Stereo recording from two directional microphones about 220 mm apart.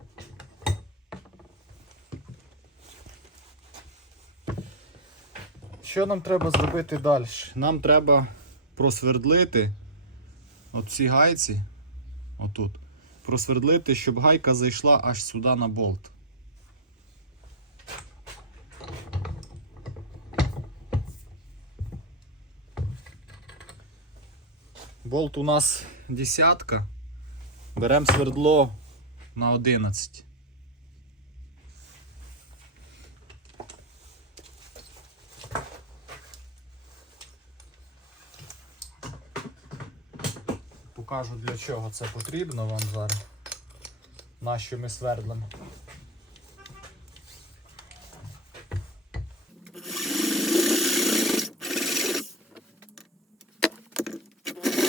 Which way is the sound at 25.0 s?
20° right (ahead or behind).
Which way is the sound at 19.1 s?
5° right (ahead or behind).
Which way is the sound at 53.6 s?
Centre (ahead or behind).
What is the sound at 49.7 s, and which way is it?
Rub, centre (ahead or behind).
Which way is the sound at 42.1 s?
10° right (ahead or behind).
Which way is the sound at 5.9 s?
10° right (ahead or behind).